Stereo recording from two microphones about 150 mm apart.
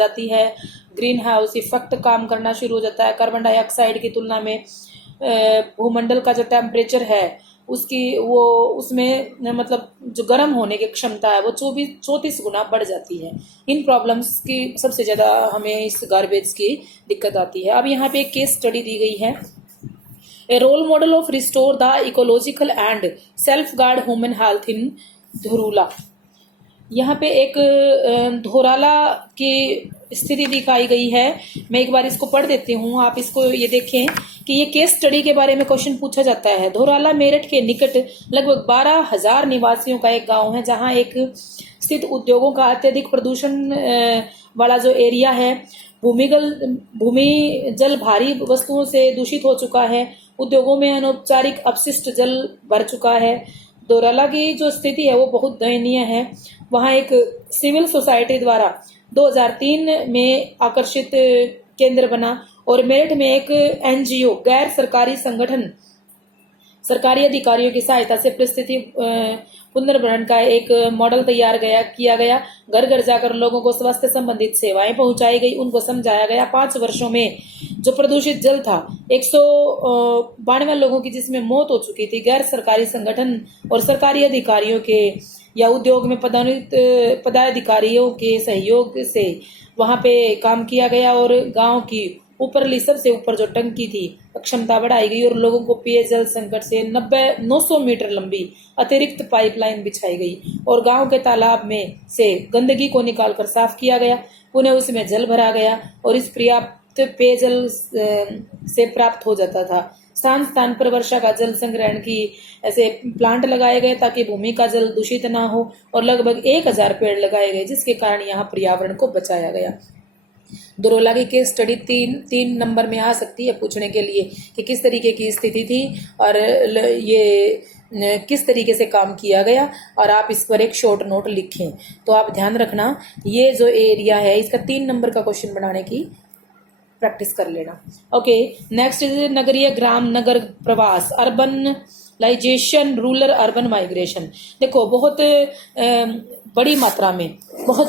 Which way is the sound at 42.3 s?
45° right (ahead or behind).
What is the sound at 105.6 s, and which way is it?
A woman's voice, 45° right (ahead or behind).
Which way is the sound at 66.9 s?
45° right (ahead or behind).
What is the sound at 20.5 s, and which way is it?
A woman's voice, 45° right (ahead or behind).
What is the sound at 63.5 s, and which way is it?
A woman's voice, 45° right (ahead or behind).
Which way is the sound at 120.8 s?
45° right (ahead or behind).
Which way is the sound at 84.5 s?
45° right (ahead or behind).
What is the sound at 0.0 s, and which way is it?
A woman's voice, 45° right (ahead or behind).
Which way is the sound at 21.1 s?
40° right (ahead or behind).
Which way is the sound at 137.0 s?
50° right (ahead or behind).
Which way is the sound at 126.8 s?
45° right (ahead or behind).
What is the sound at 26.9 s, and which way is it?
A woman's voice, 45° right (ahead or behind).